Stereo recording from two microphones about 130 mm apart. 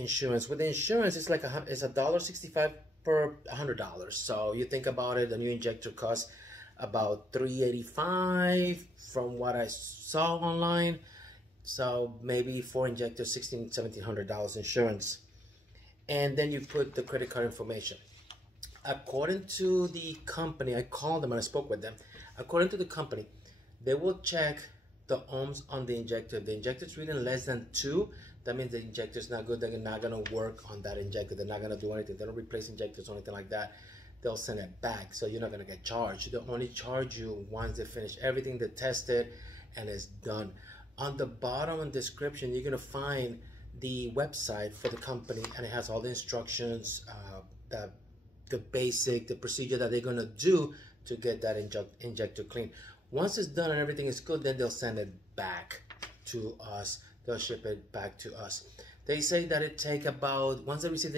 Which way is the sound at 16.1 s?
20° right (ahead or behind).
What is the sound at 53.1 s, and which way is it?
Speech, 35° right (ahead or behind).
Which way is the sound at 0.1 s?
25° right (ahead or behind).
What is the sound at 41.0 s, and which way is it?
Speech, 25° right (ahead or behind).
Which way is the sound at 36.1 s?
20° right (ahead or behind).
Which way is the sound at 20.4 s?
25° right (ahead or behind).